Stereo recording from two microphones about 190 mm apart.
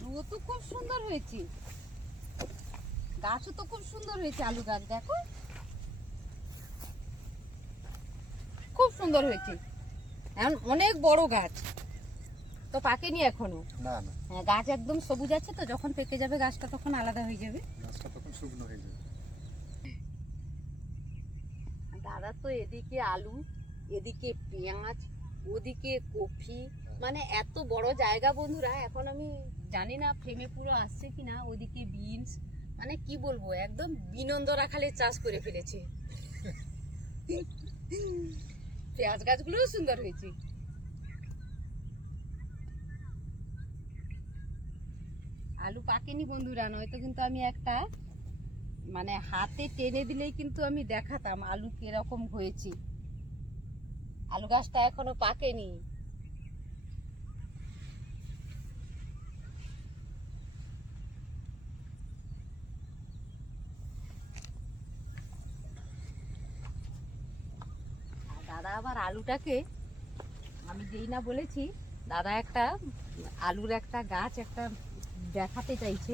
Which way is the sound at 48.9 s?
35° right (ahead or behind).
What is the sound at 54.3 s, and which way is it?
A woman's voice, 25° right (ahead or behind).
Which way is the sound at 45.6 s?
50° right (ahead or behind).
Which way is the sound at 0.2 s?
30° right (ahead or behind).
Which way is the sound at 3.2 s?
25° right (ahead or behind).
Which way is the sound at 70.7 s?
5° right (ahead or behind).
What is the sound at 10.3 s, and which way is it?
Speech, 20° right (ahead or behind).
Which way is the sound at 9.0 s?
15° left (ahead or behind).